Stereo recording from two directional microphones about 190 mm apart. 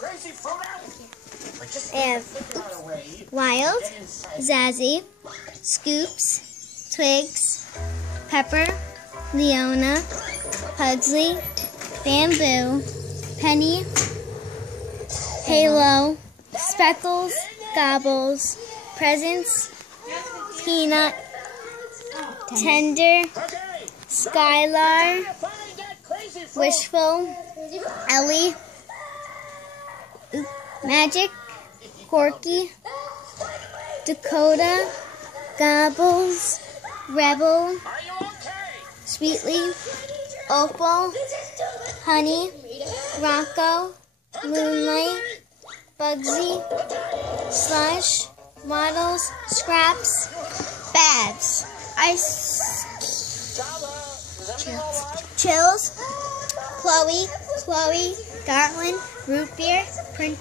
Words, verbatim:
I have oops, Wild, Zazzy, Scoops, Twigs, Pepper, Leona, Pugsley, Bamboo, Penny, Halo, Speckles, Gobbles, Presents, Peanut, Tender, Skylar, Wishful, Ellie, Magic, Corky, Dakota, Gobbles, Rebel, Sweetly, Opal, Honey, Rocco, Moonlight, Bugsy, Slush, Waddles, Scraps, Babs, Ice, Chills, Chills, Chloe, Chloe, Garland, Root Beer, Prince.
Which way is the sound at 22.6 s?
15° right (ahead or behind).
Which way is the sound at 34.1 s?
5° right (ahead or behind).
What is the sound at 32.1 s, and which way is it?
Speech, 5° right (ahead or behind).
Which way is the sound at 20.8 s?
15° right (ahead or behind).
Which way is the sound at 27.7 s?
10° right (ahead or behind).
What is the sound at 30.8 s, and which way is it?
Speech, 5° right (ahead or behind).